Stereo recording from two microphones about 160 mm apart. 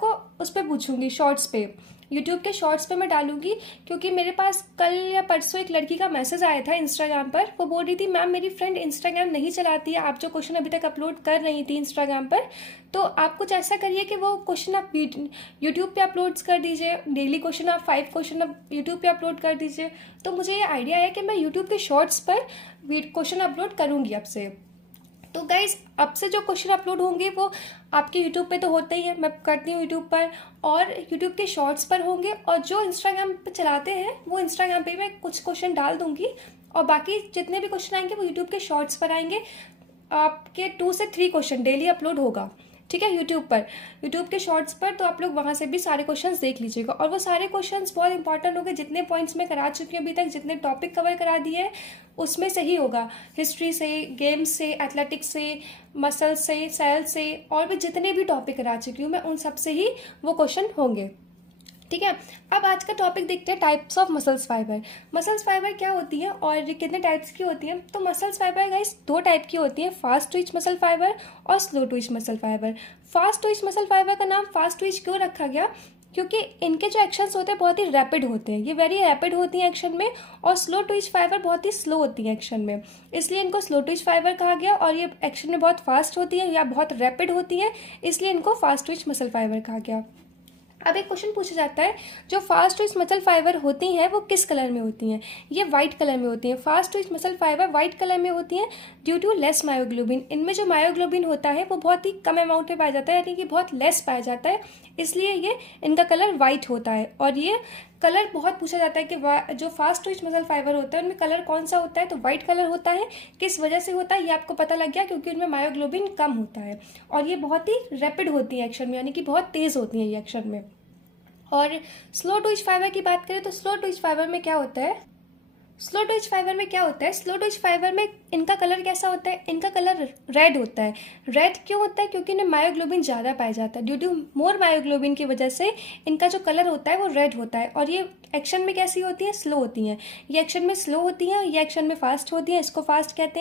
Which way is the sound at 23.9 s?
40° left (ahead or behind).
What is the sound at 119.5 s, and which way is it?
A woman's voice, 35° left (ahead or behind).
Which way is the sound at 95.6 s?
35° left (ahead or behind).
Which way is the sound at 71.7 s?
45° left (ahead or behind).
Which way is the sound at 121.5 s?
40° left (ahead or behind).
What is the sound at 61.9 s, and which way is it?
A woman's voice, 40° left (ahead or behind).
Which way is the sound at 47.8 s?
40° left (ahead or behind).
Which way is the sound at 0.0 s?
35° left (ahead or behind).